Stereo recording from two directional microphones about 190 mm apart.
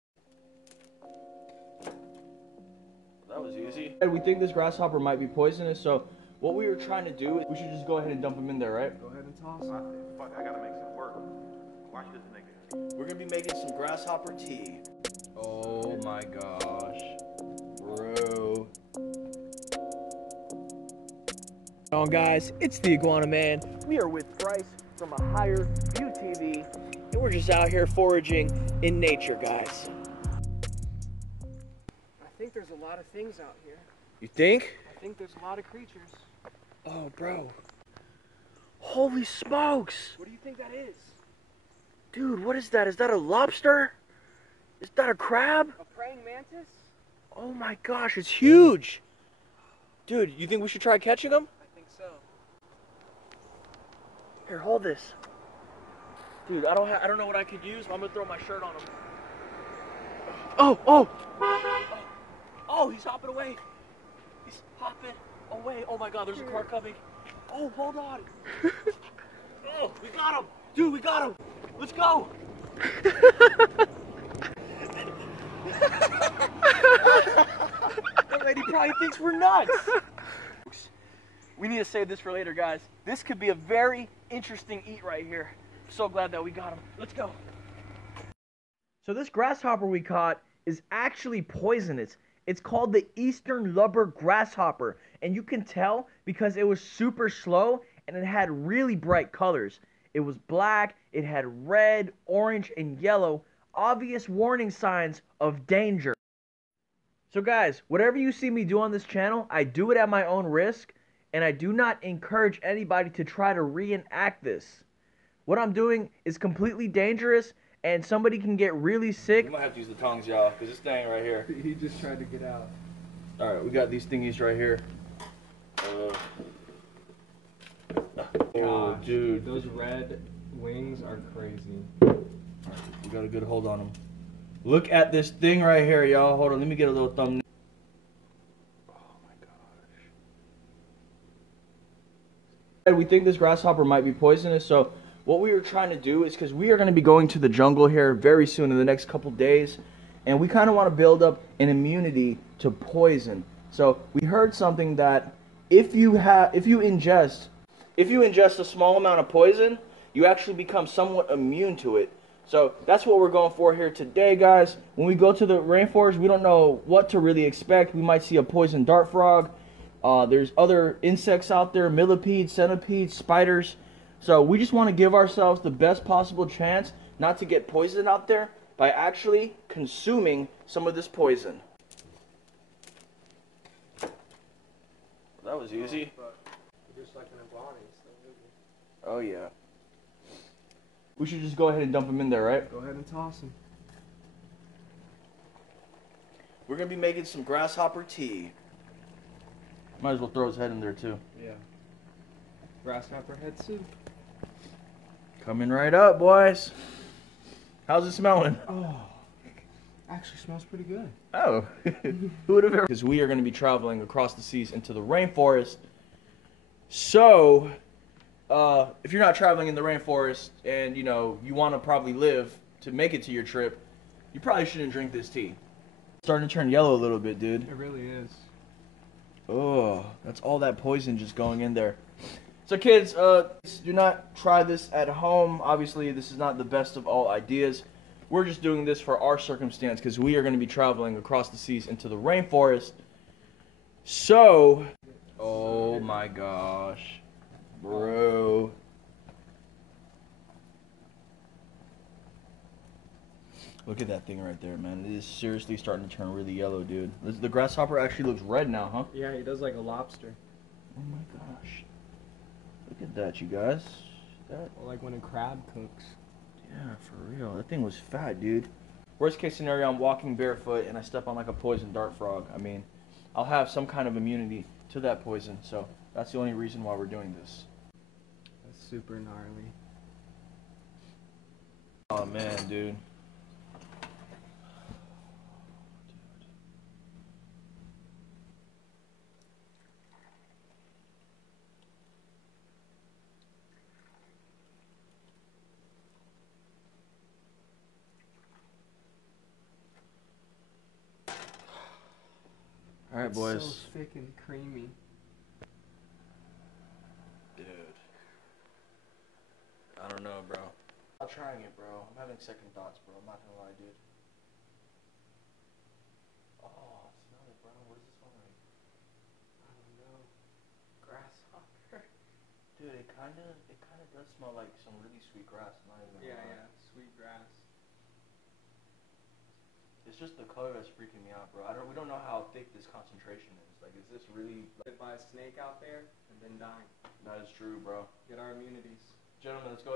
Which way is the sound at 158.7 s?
35° right (ahead or behind).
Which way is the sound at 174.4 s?
35° right (ahead or behind).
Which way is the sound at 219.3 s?
20° left (ahead or behind).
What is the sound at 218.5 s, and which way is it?
Speech, 55° left (ahead or behind).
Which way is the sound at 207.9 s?
5° left (ahead or behind).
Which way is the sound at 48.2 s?
30° left (ahead or behind).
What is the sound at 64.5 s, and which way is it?
Vehicle, 15° left (ahead or behind).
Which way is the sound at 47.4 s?
15° left (ahead or behind).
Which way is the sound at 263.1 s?
20° right (ahead or behind).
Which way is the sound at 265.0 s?
20° right (ahead or behind).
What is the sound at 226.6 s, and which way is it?
A man's voice, 10° left (ahead or behind).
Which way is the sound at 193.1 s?
5° left (ahead or behind).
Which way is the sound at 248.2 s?
25° left (ahead or behind).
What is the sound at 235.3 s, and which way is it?
A man's voice, 10° right (ahead or behind).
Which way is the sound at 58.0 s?
15° left (ahead or behind).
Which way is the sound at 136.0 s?
45° left (ahead or behind).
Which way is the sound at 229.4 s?
35° left (ahead or behind).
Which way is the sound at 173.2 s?
10° right (ahead or behind).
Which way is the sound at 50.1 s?
35° left (ahead or behind).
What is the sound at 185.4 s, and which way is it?
A man's voice, 10° right (ahead or behind).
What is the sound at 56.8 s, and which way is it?
Speech, 70° left (ahead or behind).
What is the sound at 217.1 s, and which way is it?
Speech, 40° left (ahead or behind).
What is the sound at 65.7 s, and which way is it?
Speech, 15° left (ahead or behind).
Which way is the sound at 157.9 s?
30° right (ahead or behind).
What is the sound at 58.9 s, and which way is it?
Vehicle, 65° left (ahead or behind).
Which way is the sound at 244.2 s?
40° left (ahead or behind).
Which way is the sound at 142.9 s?
30° right (ahead or behind).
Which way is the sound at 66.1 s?
5° left (ahead or behind).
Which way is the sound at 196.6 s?
20° left (ahead or behind).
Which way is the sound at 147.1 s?
Centre (ahead or behind).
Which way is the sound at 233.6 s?
35° right (ahead or behind).